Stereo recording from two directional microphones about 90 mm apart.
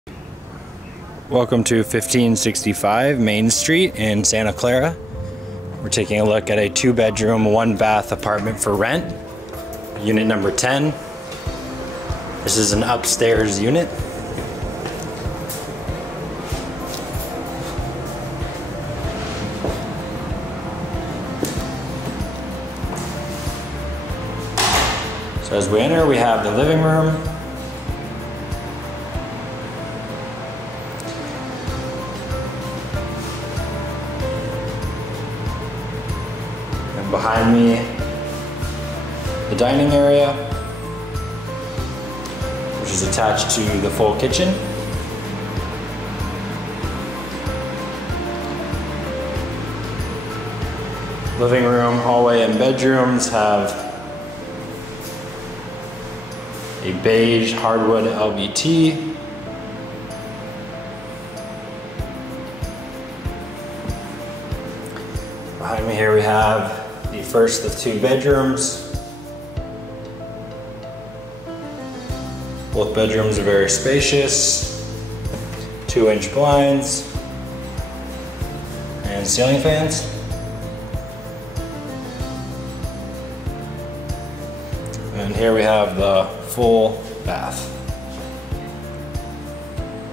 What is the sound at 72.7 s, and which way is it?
Speech, centre (ahead or behind).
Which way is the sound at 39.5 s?
Centre (ahead or behind).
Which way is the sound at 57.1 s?
10° left (ahead or behind).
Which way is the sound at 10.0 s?
5° right (ahead or behind).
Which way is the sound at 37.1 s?
5° left (ahead or behind).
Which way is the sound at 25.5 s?
Centre (ahead or behind).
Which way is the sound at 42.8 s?
Centre (ahead or behind).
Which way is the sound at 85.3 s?
Centre (ahead or behind).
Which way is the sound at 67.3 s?
15° right (ahead or behind).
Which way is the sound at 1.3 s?
5° right (ahead or behind).